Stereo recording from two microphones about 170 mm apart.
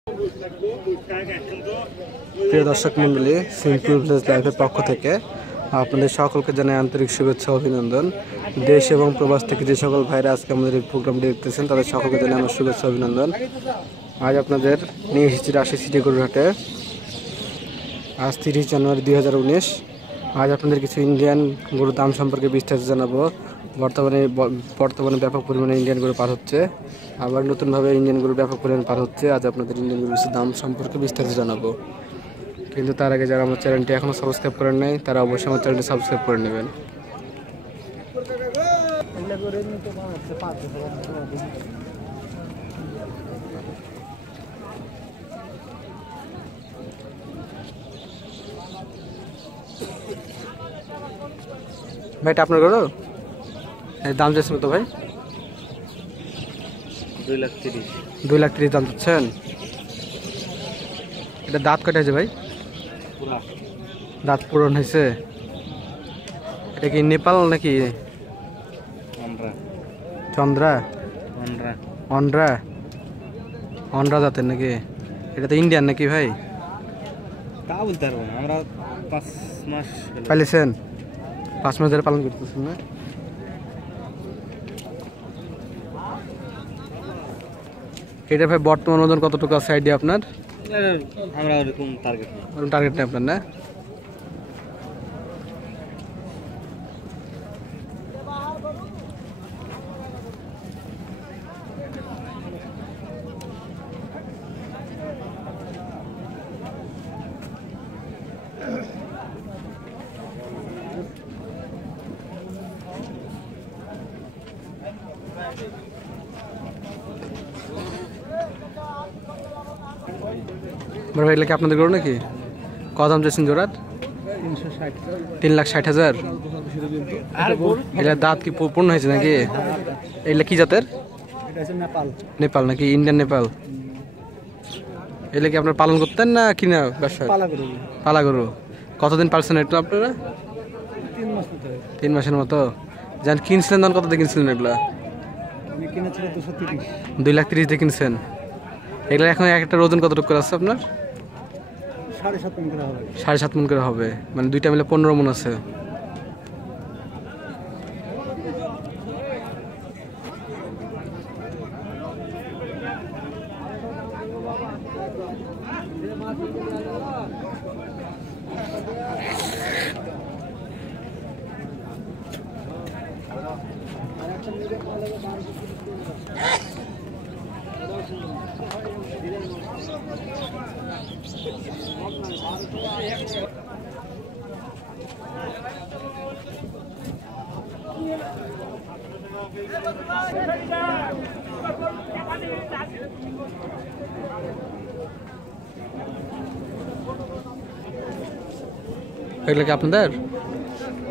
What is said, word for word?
প্রিয় দর্শক মন্ডলী, সিম্পল ভিলেজ লাইফের পক্ষ থেকে আপনাদের সকলকে জানাই আন্তরিক শুভেচ্ছা অভিনন্দন। দেশ এবং প্রবাস থেকে যে সকল ভাইরা আজকে আমাদের এই প্রোগ্রামটি দেখতেছেন তাদের সকলকে জানাই আমার শুভেচ্ছা অভিনন্দন। আজ আপনাদের নিয়ে এসেছি রাজশাহী সিটি গরুর হাটে। আজ তিরিশ জানুয়ারি দুই হাজার উনিশ। আজ আপনাদের কিছু ইন্ডিয়ান গরুর দাম সম্পর্কে বিস্তারিত জানাবো। বর্তমানে বর্তমানে ব্যাপক পরিমাণে ইন্ডিয়ান গরু পার হচ্ছে, আবার নতুনভাবে ইন্ডিয়ান গরু ব্যাপক পরিমাণে পার হচ্ছে। আজ আপনাদের ইন্ডিয়ান গরুর দাম সম্পর্কে বিস্তারিত জানাবো, কিন্তু তার আগে যারা আমার চ্যানেলটি এখনও সাবস্ক্রাইব করেন নাই তারা অবশ্যই আমার চ্যানেলটি সাবস্ক্রাইব করে নেবেন। ভাই এটা আপনার গরু, দাম চাচ্ছেন কত ভাই? দুই লাখ তিরিশ দুই লাখ তিরিশ দাম চাচ্ছেন। এটা দাঁত কটা হয়েছে ভাই? দাঁত পূরণ হয়েছে। এটা কি নেপাল নাকি চন্দ্রা? অন্ড্রা অন্ড্রা জাতের নাকি? এটা তো ইন্ডিয়ান নাকি ভাই? তা বলতে পারবো না, আমরা পাঁচ মাস পালিয়েছেন, পাঁচ মাস ধরে পালন করতেছেন না? এটা ভাই বর্তমান ওজন কতটুকু আছে আইডিয়া আপনার? আমরা এরকম টার্গেট নেই, টার্গেট নেই আপনার না? বড় ভাই, এগুলো কি আপনাদের গরু নাকি? কত দাম চাইছেন জোড়ার? তিন লাখ ষাট হাজার। এগুলা দাঁত কি পূর্ণ হয়েছে নাকি? এগুলা কি জাতের? নেপাল নাকি ইন্ডিয়ান নেপাল? এগুলা কি আপনার পালন করতেন না কিনা ব্যবসা? পালা গরু। কতদিন পালছেন এটা আপনারা? তিন মাসের মতো। যান কিনছিলেন তখন কত দিয়ে কিনছিলেন এগুলা? দুই লাখ তিরিশ দিয়ে কিনছেন। এগুলা এখন একটা ওজন কতটুকু করে আছে আপনার? সাড়ে সাত মন করে হবে। সাড়ে সাত মন করে হবে, মানে দুইটা মিলে পনেরো মন আছে। এগুলো কি আপনাদের?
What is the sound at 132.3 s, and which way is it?
A man's voice, centre (ahead or behind).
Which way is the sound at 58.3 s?
10° left (ahead or behind).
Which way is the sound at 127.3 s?
10° left (ahead or behind).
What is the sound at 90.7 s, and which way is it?
Speech, 65° left (ahead or behind).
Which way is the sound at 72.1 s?
15° left (ahead or behind).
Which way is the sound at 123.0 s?
5° left (ahead or behind).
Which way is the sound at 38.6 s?
45° right (ahead or behind).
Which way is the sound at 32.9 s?
5° right (ahead or behind).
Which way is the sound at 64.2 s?
5° left (ahead or behind).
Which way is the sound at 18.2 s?
10° right (ahead or behind).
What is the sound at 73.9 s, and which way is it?
A man's voice, 5° left (ahead or behind).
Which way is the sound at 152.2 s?
65° right (ahead or behind).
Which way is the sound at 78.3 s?
45° left (ahead or behind).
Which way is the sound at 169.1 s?
70° left (ahead or behind).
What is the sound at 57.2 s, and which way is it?
A man's voice, 60° left (ahead or behind).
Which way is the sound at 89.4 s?
10° left (ahead or behind).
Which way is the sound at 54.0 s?
5° left (ahead or behind).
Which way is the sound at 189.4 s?
25° left (ahead or behind).